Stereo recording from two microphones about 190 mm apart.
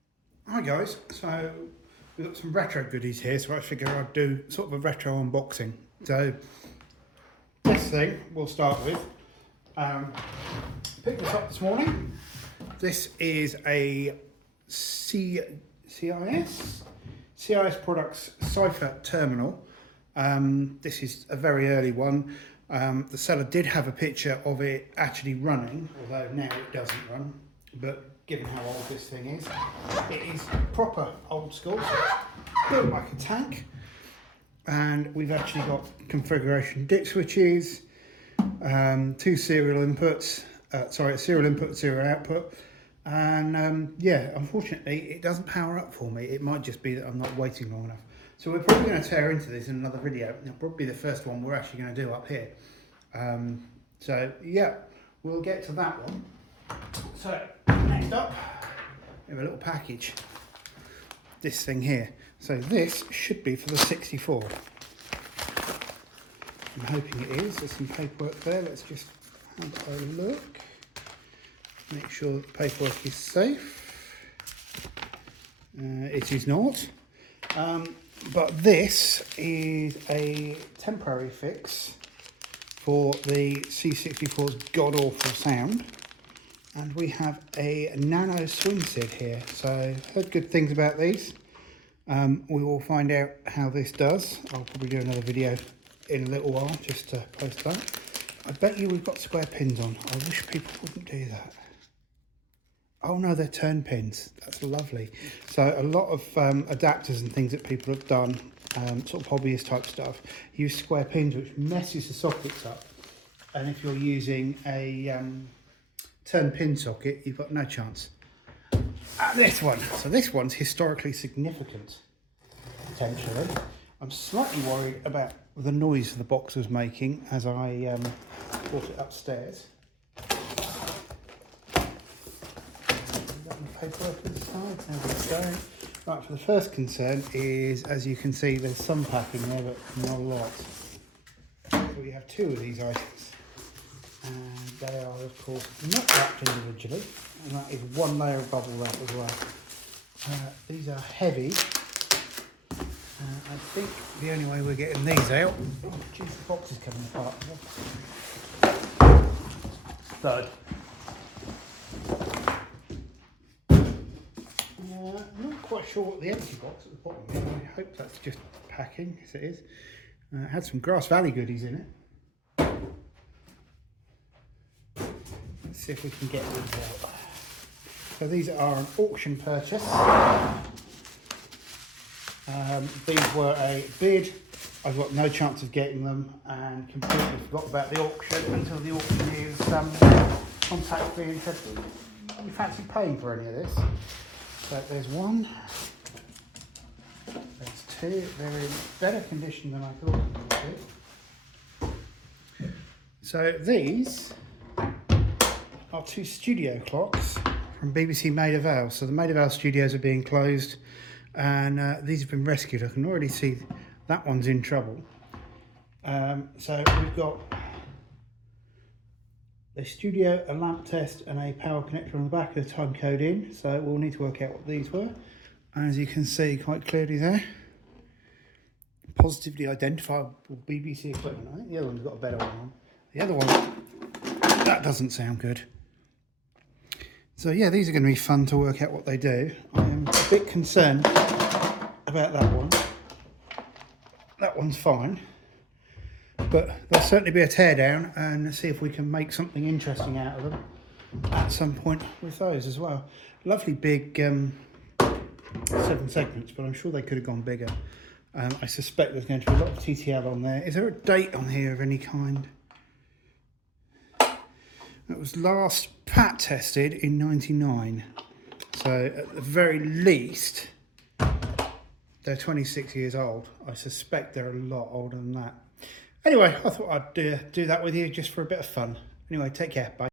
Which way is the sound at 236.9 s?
55° right (ahead or behind).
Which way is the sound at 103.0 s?
50° right (ahead or behind).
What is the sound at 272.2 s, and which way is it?
A man's voice, 60° right (ahead or behind).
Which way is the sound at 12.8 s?
60° right (ahead or behind).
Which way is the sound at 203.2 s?
60° right (ahead or behind).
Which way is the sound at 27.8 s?
55° right (ahead or behind).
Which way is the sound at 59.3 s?
55° right (ahead or behind).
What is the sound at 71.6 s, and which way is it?
Speech, 40° right (ahead or behind).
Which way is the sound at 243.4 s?
10° right (ahead or behind).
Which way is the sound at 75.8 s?
55° right (ahead or behind).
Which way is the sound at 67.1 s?
10° right (ahead or behind).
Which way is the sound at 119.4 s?
30° right (ahead or behind).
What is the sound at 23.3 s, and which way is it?
Speech, 55° right (ahead or behind).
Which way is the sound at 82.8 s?
50° right (ahead or behind).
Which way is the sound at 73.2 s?
55° right (ahead or behind).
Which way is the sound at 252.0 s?
30° right (ahead or behind).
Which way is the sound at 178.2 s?
45° right (ahead or behind).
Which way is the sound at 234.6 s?
55° right (ahead or behind).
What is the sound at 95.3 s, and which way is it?
Speech, 50° right (ahead or behind).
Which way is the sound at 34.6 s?
60° right (ahead or behind).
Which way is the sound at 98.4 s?
50° right (ahead or behind).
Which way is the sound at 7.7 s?
40° right (ahead or behind).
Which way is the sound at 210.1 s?
60° right (ahead or behind).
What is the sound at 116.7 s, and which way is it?
Speech, 60° right (ahead or behind).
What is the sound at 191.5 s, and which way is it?
Speech, 20° right (ahead or behind).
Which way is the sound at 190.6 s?
30° left (ahead or behind).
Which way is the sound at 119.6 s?
55° right (ahead or behind).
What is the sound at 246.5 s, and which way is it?
Speech, 45° right (ahead or behind).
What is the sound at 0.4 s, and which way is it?
Speech, 60° right (ahead or behind).